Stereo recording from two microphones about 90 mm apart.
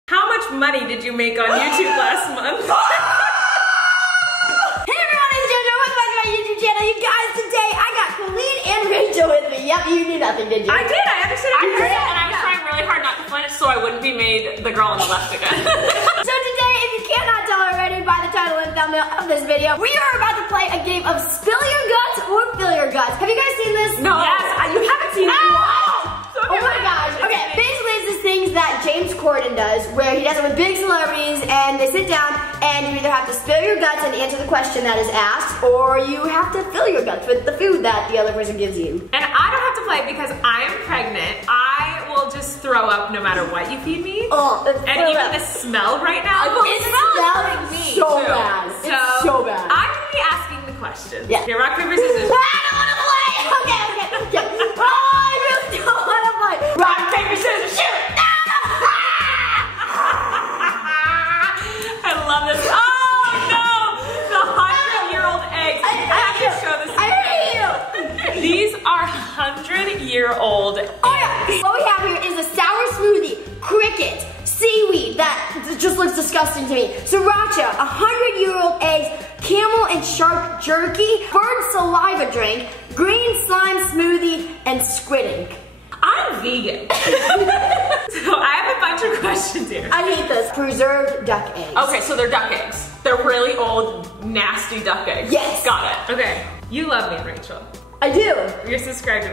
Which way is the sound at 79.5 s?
20° left (ahead or behind).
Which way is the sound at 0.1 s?
5° left (ahead or behind).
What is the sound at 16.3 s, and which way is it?
Music, 15° left (ahead or behind).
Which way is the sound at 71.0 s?
20° left (ahead or behind).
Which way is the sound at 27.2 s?
20° left (ahead or behind).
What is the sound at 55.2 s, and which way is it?
Music, 20° left (ahead or behind).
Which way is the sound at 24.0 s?
5° right (ahead or behind).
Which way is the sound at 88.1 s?
Centre (ahead or behind).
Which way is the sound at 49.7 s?
Centre (ahead or behind).